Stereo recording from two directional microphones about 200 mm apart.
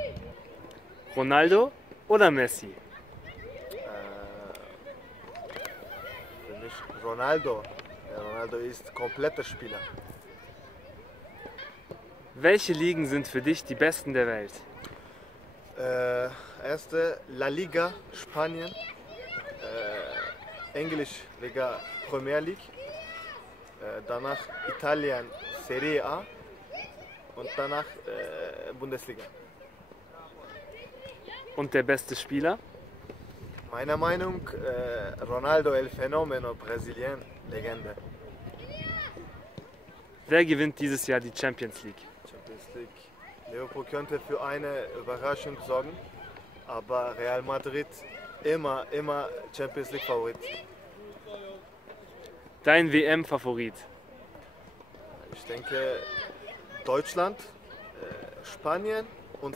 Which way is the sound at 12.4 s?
5° right (ahead or behind).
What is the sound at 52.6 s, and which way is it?
Speech, centre (ahead or behind).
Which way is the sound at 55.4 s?
15° left (ahead or behind).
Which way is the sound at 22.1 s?
5° left (ahead or behind).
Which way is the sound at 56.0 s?
30° left (ahead or behind).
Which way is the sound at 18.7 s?
30° left (ahead or behind).